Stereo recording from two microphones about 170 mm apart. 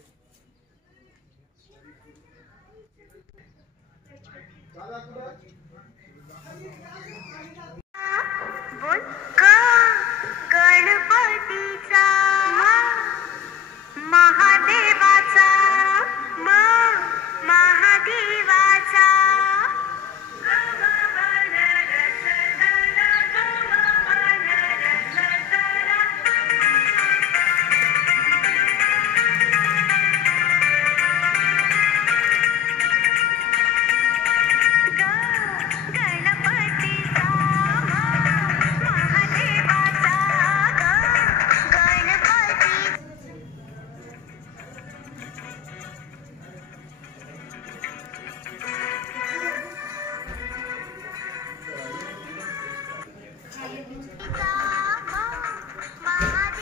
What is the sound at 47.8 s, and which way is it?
Music, 10° left (ahead or behind).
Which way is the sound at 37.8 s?
Centre (ahead or behind).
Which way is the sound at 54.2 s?
20° right (ahead or behind).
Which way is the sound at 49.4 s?
10° right (ahead or behind).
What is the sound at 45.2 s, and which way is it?
Music, 10° left (ahead or behind).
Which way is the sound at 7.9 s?
10° right (ahead or behind).